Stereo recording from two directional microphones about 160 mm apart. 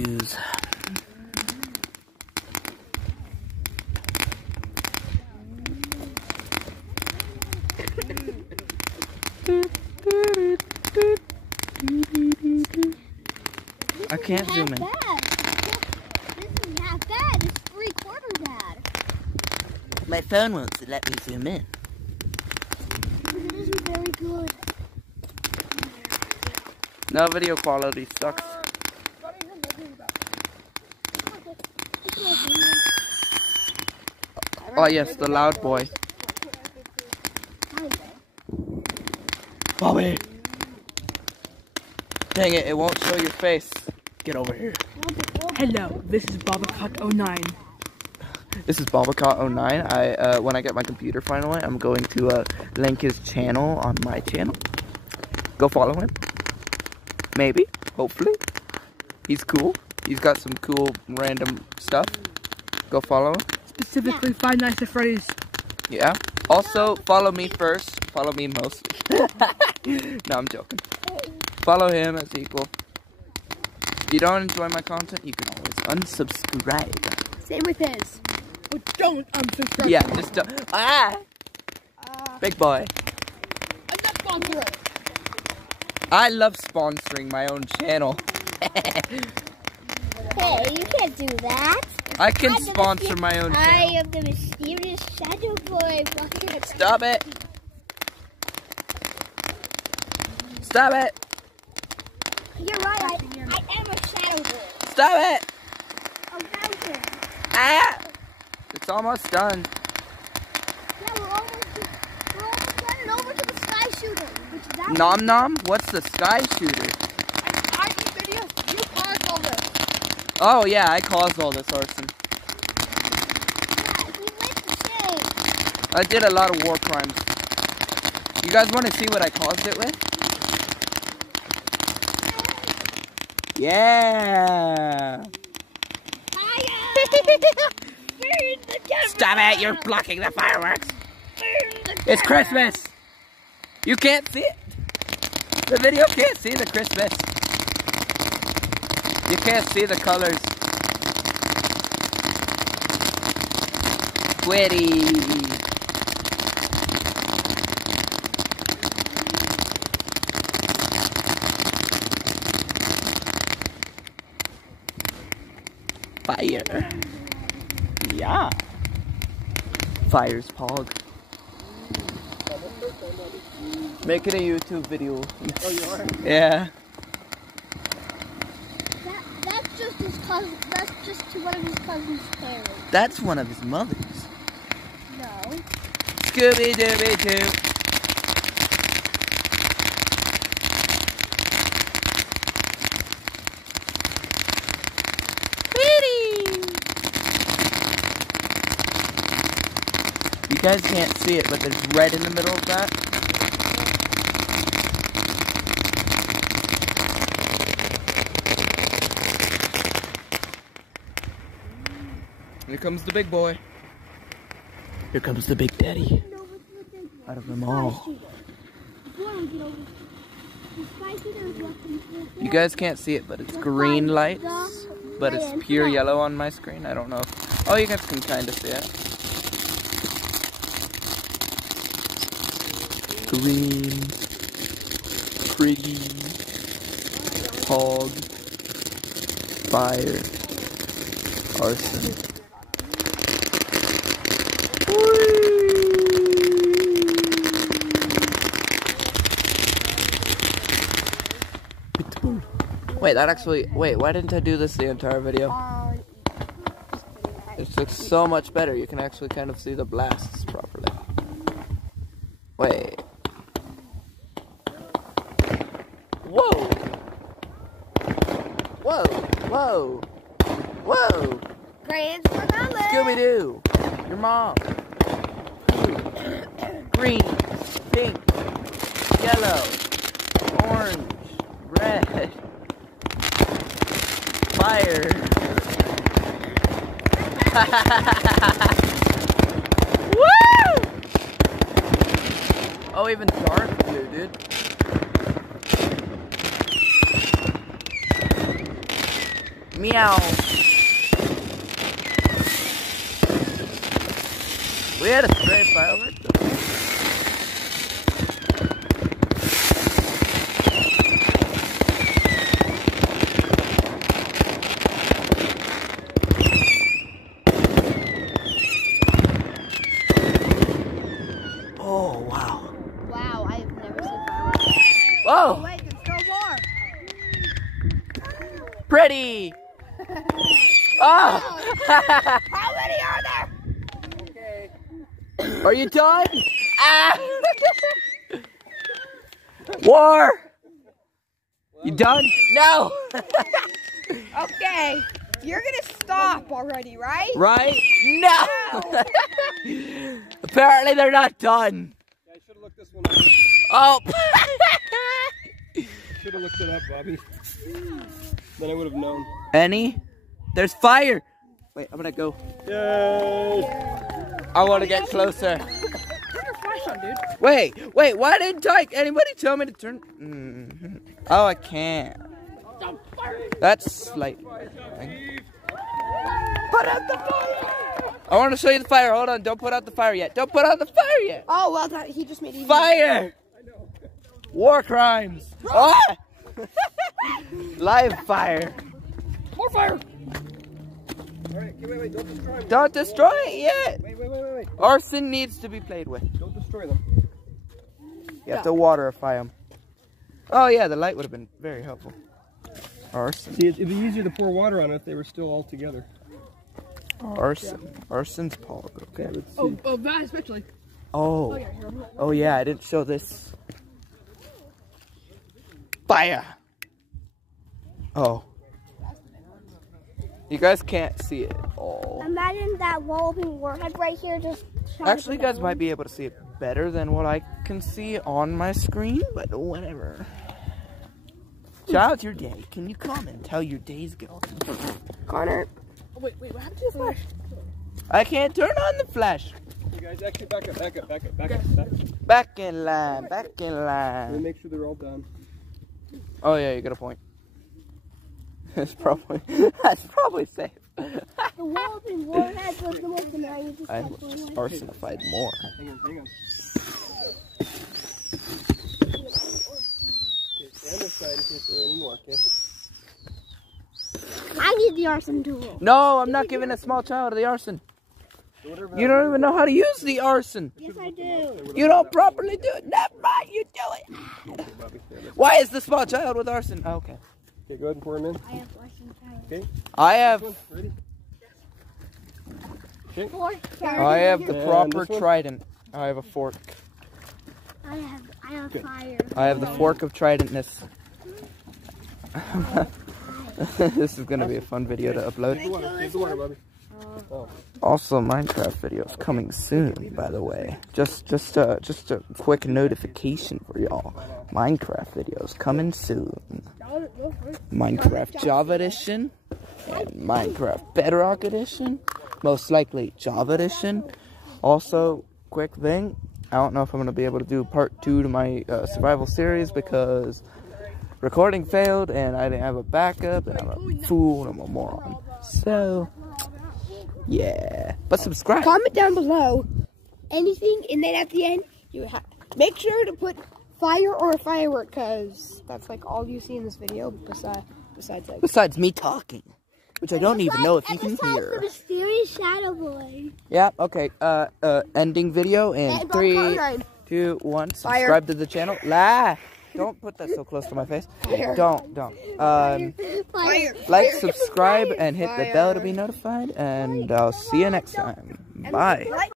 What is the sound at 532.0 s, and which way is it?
A child's voice, 35° left (ahead or behind).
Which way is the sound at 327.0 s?
60° right (ahead or behind).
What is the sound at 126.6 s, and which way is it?
Speech, 25° right (ahead or behind).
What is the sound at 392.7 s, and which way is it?
Speech, centre (ahead or behind).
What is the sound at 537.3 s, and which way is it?
A child's voice, 25° left (ahead or behind).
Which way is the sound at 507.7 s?
45° right (ahead or behind).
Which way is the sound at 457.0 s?
10° right (ahead or behind).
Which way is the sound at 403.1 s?
20° left (ahead or behind).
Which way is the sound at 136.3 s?
50° right (ahead or behind).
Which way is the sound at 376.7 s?
25° right (ahead or behind).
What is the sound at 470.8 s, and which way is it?
Speech, 45° right (ahead or behind).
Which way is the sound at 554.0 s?
20° right (ahead or behind).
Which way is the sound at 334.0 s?
40° right (ahead or behind).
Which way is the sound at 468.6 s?
5° right (ahead or behind).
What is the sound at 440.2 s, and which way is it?
Speech, 45° left (ahead or behind).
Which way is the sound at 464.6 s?
Centre (ahead or behind).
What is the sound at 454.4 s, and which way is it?
Speech, 10° left (ahead or behind).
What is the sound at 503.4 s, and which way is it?
Speech, 20° right (ahead or behind).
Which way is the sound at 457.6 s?
30° right (ahead or behind).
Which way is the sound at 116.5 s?
25° right (ahead or behind).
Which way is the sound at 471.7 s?
Centre (ahead or behind).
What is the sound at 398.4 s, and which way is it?
A man's voice, 15° right (ahead or behind).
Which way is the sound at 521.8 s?
15° right (ahead or behind).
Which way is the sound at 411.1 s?
15° right (ahead or behind).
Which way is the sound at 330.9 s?
10° left (ahead or behind).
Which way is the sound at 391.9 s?
75° left (ahead or behind).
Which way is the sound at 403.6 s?
90° right.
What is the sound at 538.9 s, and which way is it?
Speech, 50° left (ahead or behind).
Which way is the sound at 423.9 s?
20° right (ahead or behind).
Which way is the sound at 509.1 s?
90° right.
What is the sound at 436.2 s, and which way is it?
Speech, 25° left (ahead or behind).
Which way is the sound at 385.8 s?
40° right (ahead or behind).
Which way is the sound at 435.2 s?
10° right (ahead or behind).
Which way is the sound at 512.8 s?
30° right (ahead or behind).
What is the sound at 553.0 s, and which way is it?
Speech, 15° right (ahead or behind).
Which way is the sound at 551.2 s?
10° left (ahead or behind).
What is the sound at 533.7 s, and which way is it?
Speech, 20° left (ahead or behind).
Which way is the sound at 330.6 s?
30° right (ahead or behind).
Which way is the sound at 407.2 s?
Centre (ahead or behind).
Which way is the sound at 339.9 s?
15° right (ahead or behind).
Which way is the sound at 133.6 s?
15° left (ahead or behind).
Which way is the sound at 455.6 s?
50° right (ahead or behind).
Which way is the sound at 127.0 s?
30° right (ahead or behind).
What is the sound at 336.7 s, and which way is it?
Speech, 10° right (ahead or behind).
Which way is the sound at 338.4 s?
35° right (ahead or behind).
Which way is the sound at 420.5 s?
Centre (ahead or behind).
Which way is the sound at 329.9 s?
10° right (ahead or behind).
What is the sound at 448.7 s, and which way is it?
Speech, 10° right (ahead or behind).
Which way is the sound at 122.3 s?
25° right (ahead or behind).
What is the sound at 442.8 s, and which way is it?
Speech, 25° right (ahead or behind).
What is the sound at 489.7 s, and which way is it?
Speech, 5° right (ahead or behind).